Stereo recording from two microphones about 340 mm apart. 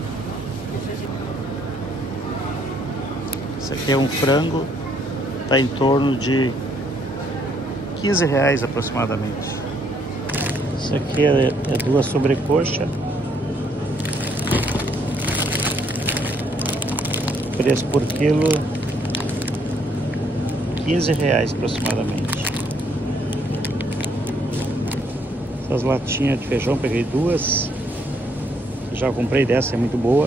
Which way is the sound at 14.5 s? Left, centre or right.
Centre.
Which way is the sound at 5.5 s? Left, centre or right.
Centre.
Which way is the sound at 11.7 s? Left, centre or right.
Centre.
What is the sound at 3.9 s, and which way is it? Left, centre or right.
Speech, centre.